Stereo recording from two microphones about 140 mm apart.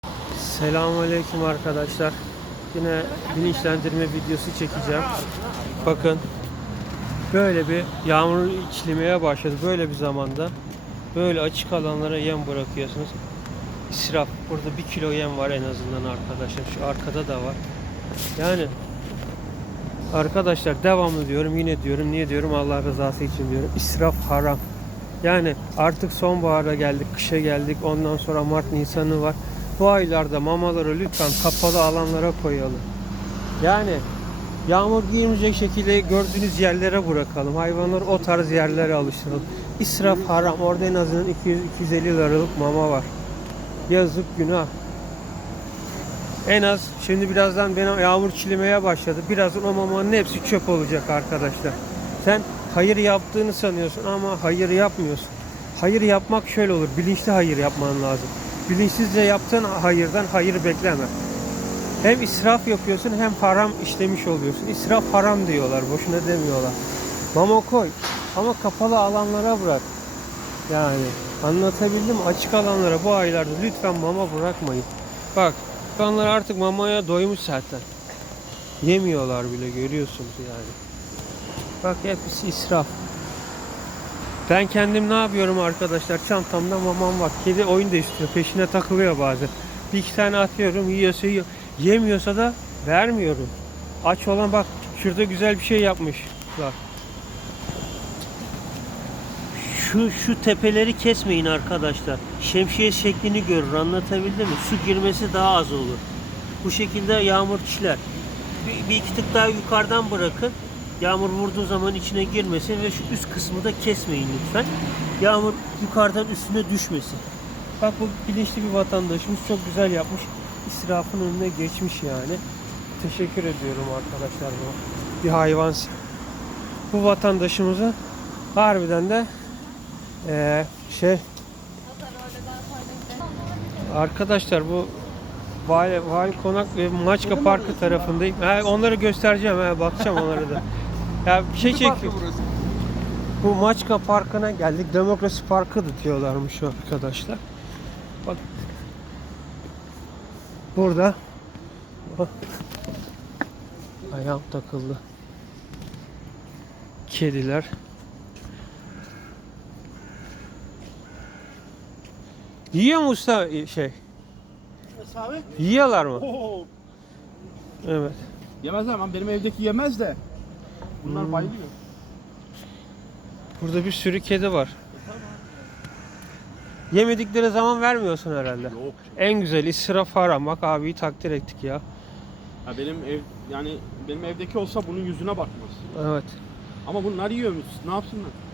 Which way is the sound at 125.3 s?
Centre (ahead or behind).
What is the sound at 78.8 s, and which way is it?
Speech, 10° left (ahead or behind).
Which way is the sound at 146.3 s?
10° right (ahead or behind).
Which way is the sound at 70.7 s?
35° left (ahead or behind).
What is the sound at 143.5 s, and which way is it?
Speech, 15° left (ahead or behind).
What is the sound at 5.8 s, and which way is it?
Speech, centre (ahead or behind).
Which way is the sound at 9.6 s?
20° left (ahead or behind).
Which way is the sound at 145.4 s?
15° left (ahead or behind).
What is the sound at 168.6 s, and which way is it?
Speech, 40° left (ahead or behind).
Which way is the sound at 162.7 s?
5° left (ahead or behind).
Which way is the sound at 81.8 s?
10° left (ahead or behind).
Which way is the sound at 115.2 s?
20° left (ahead or behind).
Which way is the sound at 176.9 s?
5° left (ahead or behind).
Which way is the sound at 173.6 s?
Centre (ahead or behind).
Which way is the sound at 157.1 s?
10° left (ahead or behind).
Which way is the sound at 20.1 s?
10° left (ahead or behind).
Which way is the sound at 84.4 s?
5° left (ahead or behind).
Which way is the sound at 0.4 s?
25° left (ahead or behind).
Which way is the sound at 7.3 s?
15° left (ahead or behind).